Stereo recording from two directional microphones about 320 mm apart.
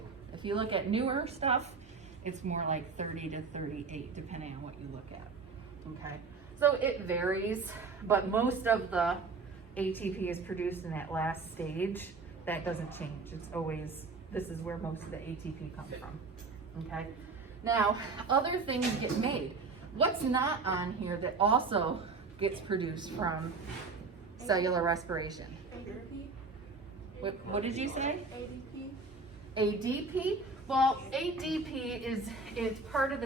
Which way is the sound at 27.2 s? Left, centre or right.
Centre.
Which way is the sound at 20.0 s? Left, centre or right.
Centre.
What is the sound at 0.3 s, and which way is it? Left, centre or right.
A woman's voice, centre.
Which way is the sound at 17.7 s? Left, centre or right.
Centre.